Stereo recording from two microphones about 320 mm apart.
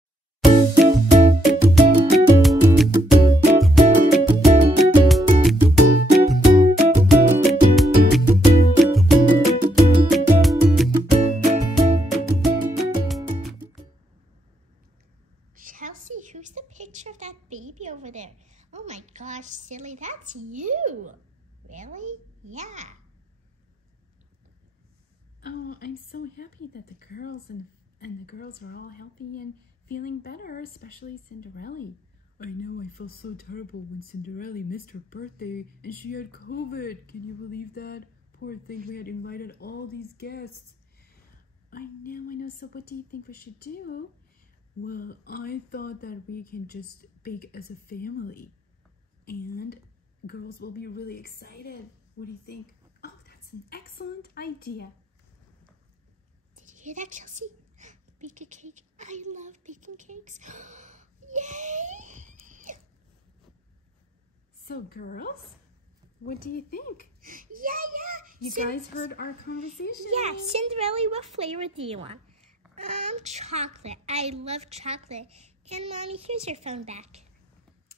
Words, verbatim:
Chelsea, who's the picture of that baby over there? Oh my gosh, silly, that's you. Really? Yeah. Oh, I'm so happy that the girls and and the girls are all healthy and feeling better, especially Cinderella. I know, I felt so terrible when Cinderella missed her birthday and she had COVID. Can you believe that? Poor thing, we had invited all these guests. I know, I know. So what do you think we should do? Well, I thought that we can just bake as a family and girls will be really excited. What do you think? Oh, that's an excellent idea. Did you hear that, Chelsea? Bake a cake. I love baking cakes. Yay! So, girls, what do you think? Yeah, yeah. You Cin guys heard our conversation. Yeah, Cinderella, what flavor do you want? Um, chocolate. I love chocolate. And Mommy, here's your phone back.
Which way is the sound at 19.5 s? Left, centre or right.
Right.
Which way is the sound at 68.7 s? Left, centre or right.
Left.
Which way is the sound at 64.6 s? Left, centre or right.
Left.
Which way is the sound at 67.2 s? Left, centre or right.
Right.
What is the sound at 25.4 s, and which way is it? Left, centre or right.
Speech, left.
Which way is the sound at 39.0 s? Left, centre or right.
Left.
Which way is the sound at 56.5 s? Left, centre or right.
Right.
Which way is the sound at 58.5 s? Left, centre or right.
Right.